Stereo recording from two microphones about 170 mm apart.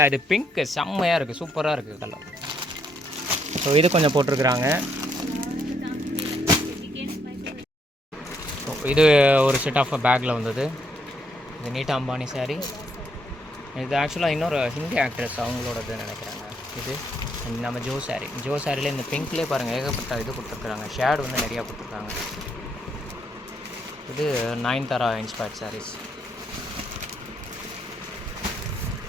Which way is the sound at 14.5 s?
5° right (ahead or behind).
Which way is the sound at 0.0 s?
5° right (ahead or behind).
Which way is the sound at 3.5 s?
35° right (ahead or behind).